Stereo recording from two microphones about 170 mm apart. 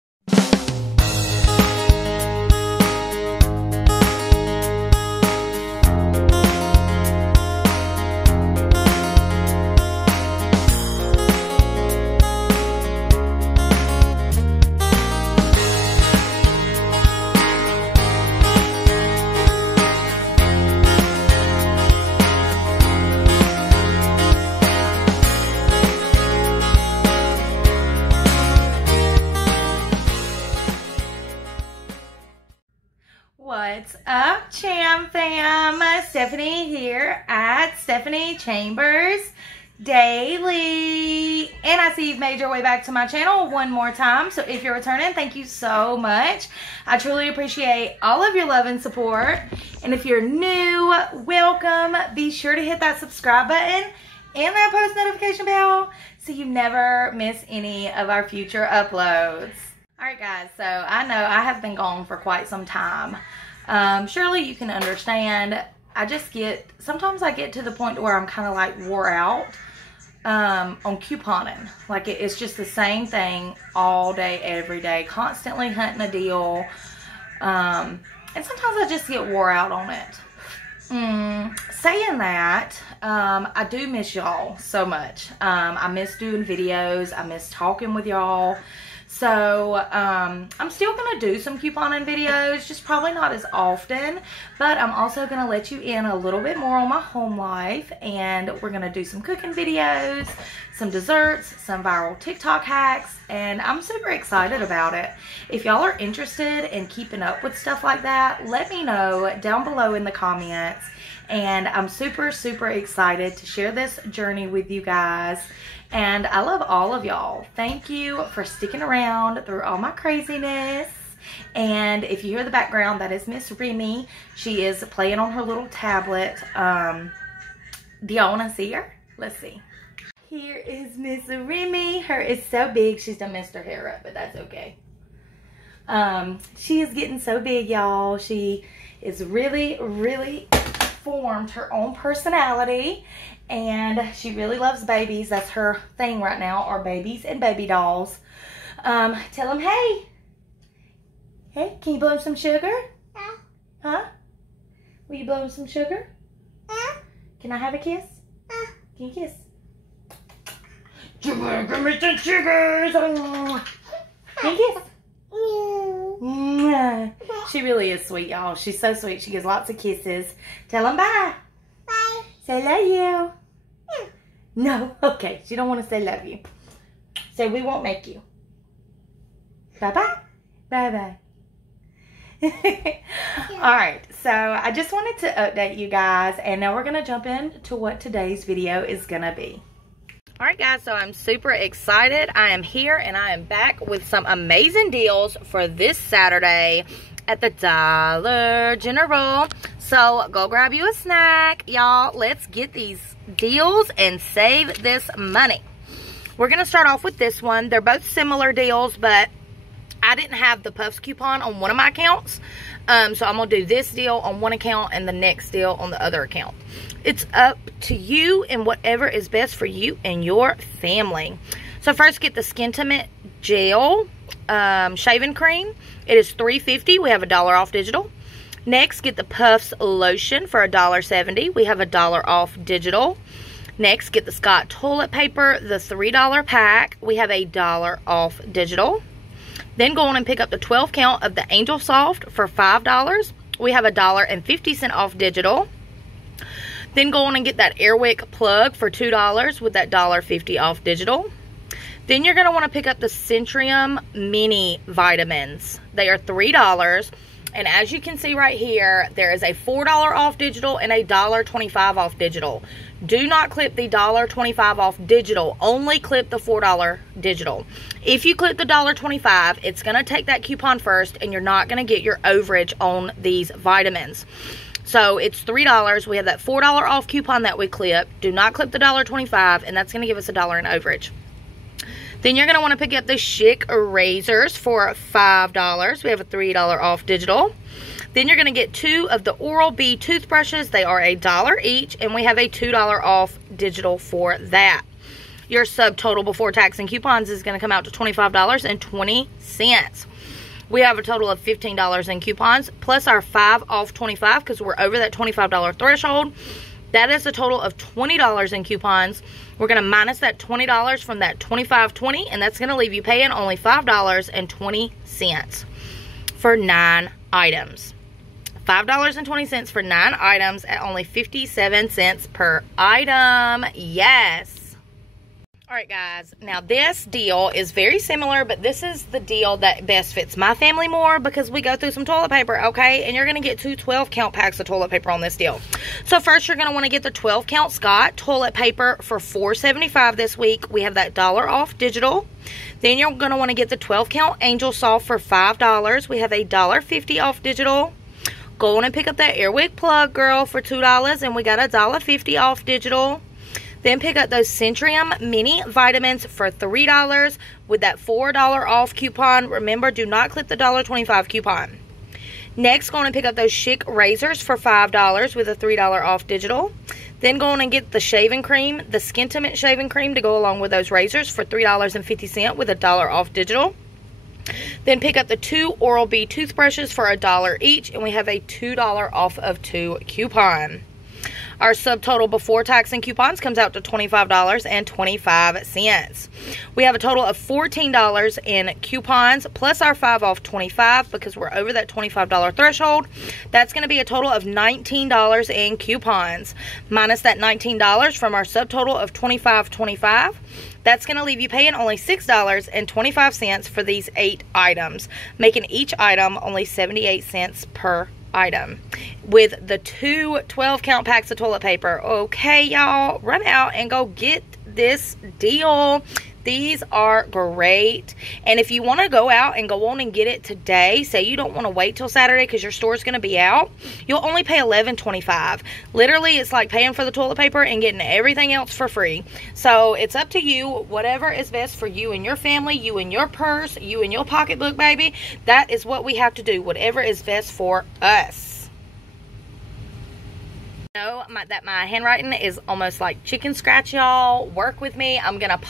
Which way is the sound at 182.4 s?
10° right (ahead or behind).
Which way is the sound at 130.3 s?
20° right (ahead or behind).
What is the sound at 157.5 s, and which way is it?
A woman's voice, 5° right (ahead or behind).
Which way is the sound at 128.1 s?
5° right (ahead or behind).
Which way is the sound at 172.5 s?
15° right (ahead or behind).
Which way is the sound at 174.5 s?
10° right (ahead or behind).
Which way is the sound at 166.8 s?
15° right (ahead or behind).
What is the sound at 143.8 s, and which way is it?
A woman's voice, centre (ahead or behind).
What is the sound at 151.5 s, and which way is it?
A woman's voice, 15° right (ahead or behind).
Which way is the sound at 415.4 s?
5° right (ahead or behind).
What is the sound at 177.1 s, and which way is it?
A woman's voice, centre (ahead or behind).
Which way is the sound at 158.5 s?
5° right (ahead or behind).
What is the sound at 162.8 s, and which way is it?
A woman's voice, 15° right (ahead or behind).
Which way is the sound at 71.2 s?
5° right (ahead or behind).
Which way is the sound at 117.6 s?
Centre (ahead or behind).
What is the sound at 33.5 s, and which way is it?
A woman's voice, 5° right (ahead or behind).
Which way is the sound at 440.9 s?
5° right (ahead or behind).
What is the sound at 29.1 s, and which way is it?
Music, centre (ahead or behind).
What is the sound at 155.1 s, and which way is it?
A woman's voice, 5° right (ahead or behind).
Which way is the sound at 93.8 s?
5° right (ahead or behind).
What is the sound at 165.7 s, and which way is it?
Babbling, centre (ahead or behind).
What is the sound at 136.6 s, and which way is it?
A woman's voice, 10° right (ahead or behind).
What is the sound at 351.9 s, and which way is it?
Speech, 5° left (ahead or behind).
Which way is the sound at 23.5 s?
Centre (ahead or behind).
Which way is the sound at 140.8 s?
5° right (ahead or behind).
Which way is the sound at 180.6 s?
10° right (ahead or behind).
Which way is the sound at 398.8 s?
10° left (ahead or behind).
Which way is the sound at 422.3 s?
Centre (ahead or behind).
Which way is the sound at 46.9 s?
Centre (ahead or behind).